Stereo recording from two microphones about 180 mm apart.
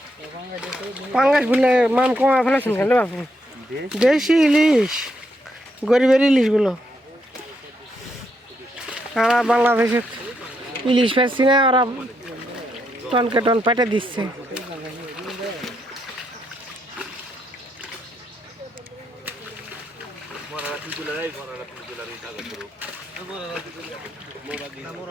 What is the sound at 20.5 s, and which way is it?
Speech, 10° right (ahead or behind).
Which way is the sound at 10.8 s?
30° right (ahead or behind).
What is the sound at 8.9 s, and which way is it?
Speech, centre (ahead or behind).